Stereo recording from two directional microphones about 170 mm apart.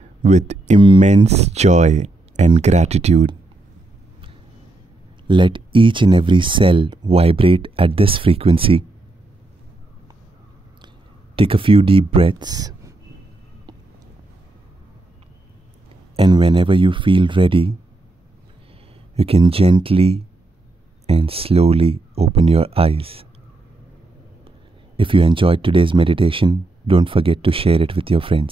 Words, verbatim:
with immense joy and gratitude. Let each and every cell vibrate at this frequency. Take a few deep breaths. And whenever you feel ready, you can gently and slowly open your eyes. If you enjoyed today's meditation, don't forget to share it with your friends.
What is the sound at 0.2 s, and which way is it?
Speech, 40° right (ahead or behind).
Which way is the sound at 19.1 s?
35° right (ahead or behind).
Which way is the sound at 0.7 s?
30° right (ahead or behind).